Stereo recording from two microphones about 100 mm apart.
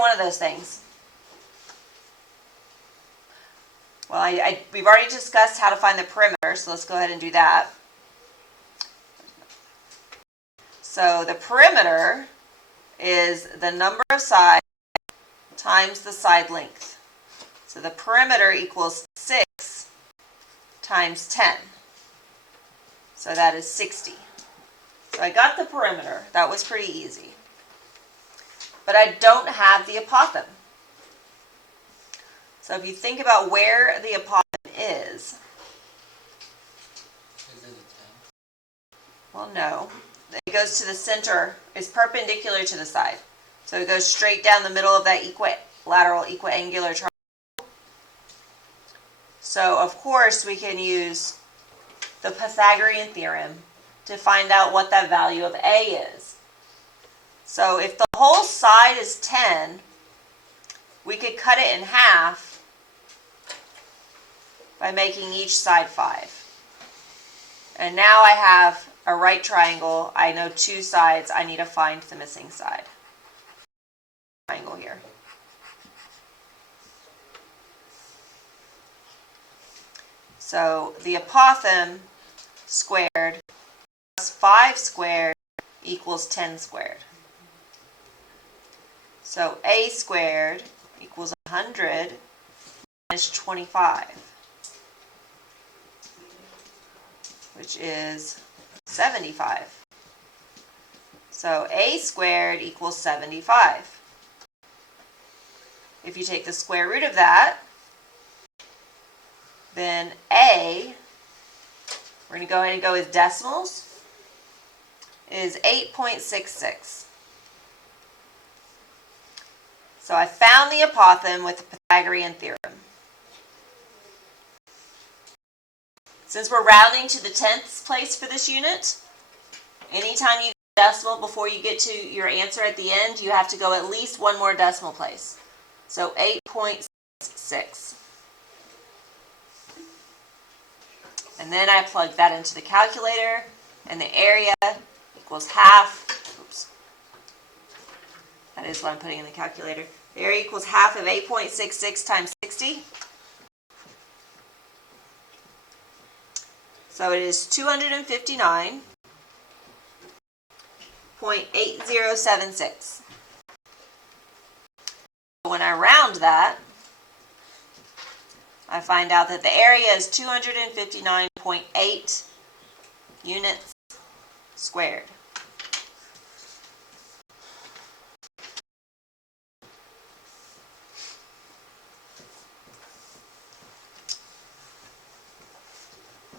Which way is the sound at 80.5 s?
25° right (ahead or behind).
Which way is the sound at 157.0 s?
30° right (ahead or behind).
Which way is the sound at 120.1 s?
25° right (ahead or behind).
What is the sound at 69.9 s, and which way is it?
A woman's voice, 25° right (ahead or behind).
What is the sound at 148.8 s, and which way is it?
A woman's voice, 30° right (ahead or behind).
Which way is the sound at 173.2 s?
30° right (ahead or behind).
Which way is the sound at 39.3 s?
25° right (ahead or behind).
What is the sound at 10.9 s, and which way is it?
A woman's voice, 25° right (ahead or behind).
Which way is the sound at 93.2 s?
25° right (ahead or behind).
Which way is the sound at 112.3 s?
25° right (ahead or behind).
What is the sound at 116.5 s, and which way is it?
Speech, 30° right (ahead or behind).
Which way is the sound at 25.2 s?
25° right (ahead or behind).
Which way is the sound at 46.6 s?
30° right (ahead or behind).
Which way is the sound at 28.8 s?
30° right (ahead or behind).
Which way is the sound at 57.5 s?
25° right (ahead or behind).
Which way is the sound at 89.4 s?
25° right (ahead or behind).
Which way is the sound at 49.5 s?
30° right (ahead or behind).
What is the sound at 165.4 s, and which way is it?
Speech, 25° right (ahead or behind).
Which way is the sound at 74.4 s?
25° right (ahead or behind).